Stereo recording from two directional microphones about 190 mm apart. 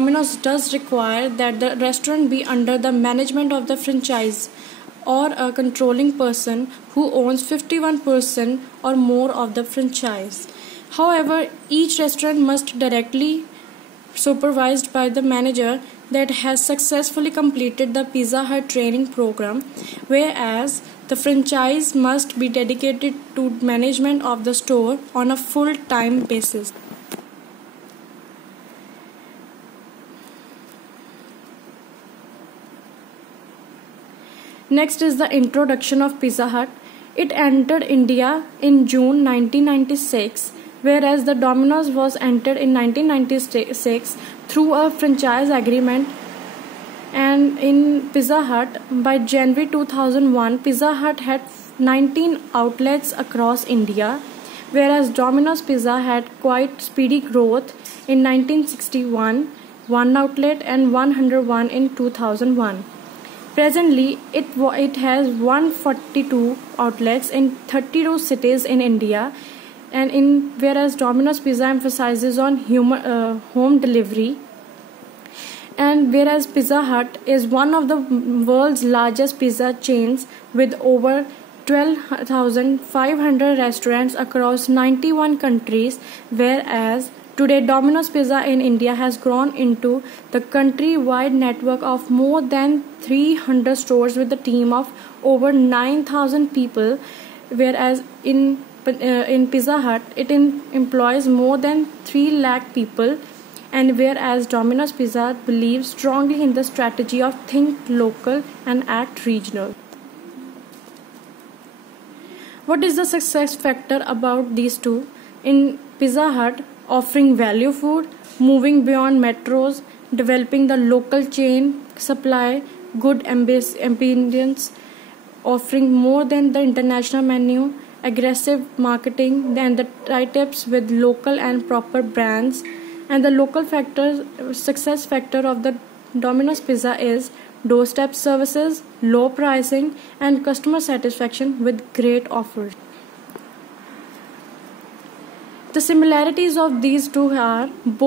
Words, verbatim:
Domino's does require that the restaurant be under the management of the franchise or a controlling person who owns fifty-one percent or more of the franchise. However, each restaurant must directly supervised by the manager that has successfully completed the Pizza Hut training program, whereas the franchise must be dedicated to management of the store on a full-time basis. Next is the introduction of Pizza Hut. It entered India in June nineteen ninety-six, whereas the Domino's was entered in nineteen ninety-six through a franchise agreement, and in Pizza Hut by January two thousand one, Pizza Hut had nineteen outlets across India, whereas Domino's Pizza had quite speedy growth in nineteen sixty-one, one outlet, and one hundred one in two thousand one. Presently, it, it has one hundred forty-two outlets in thirty-two cities in India, and in whereas Domino's Pizza emphasizes on human, uh, home delivery, and whereas Pizza Hut is one of the world's largest pizza chains with over twelve thousand five hundred restaurants across ninety-one countries, whereas today Domino's Pizza in India has grown into the country-wide network of more than three hundred stores with a team of over nine thousand people, whereas in uh, in Pizza Hut it in, employs more than three lakh people, and whereas Domino's Pizza believes strongly in the strategy of think local and act regional. What is the success factor about these two? In Pizza Hut, offering value food, moving beyond metros, developing the local chain supply, good ambience, offering more than the international menu, aggressive marketing, then the tie-ups with local and proper brands. And the local factor, success factor of the Domino's Pizza is doorstep services, low pricing, and customer satisfaction with great offers. The similarities of these two are both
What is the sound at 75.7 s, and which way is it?
A woman's voice, 15° right (ahead or behind).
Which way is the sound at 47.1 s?
15° right (ahead or behind).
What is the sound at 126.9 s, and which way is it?
A woman's voice, 15° right (ahead or behind).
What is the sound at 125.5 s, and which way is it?
Speech, 20° right (ahead or behind).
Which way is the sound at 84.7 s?
15° right (ahead or behind).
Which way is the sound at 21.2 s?
15° right (ahead or behind).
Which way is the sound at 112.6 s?
15° right (ahead or behind).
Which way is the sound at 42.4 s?
10° right (ahead or behind).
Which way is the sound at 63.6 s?
15° right (ahead or behind).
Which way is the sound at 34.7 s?
15° right (ahead or behind).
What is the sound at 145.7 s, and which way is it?
A woman's voice, 20° right (ahead or behind).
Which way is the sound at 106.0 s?
15° right (ahead or behind).